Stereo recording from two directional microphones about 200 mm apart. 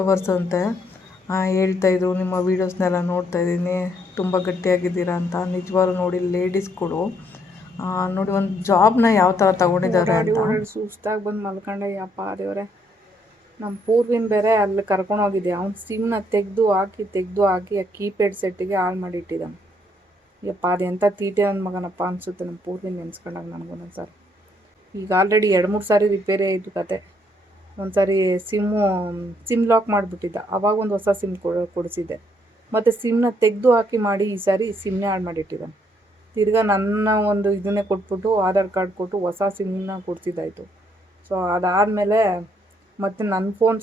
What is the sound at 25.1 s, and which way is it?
Speech, 15° right (ahead or behind).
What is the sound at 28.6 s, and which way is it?
Speech, 10° right (ahead or behind).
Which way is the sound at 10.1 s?
15° right (ahead or behind).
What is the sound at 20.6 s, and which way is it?
Speech, 10° right (ahead or behind).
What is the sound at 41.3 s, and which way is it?
Speech, 15° right (ahead or behind).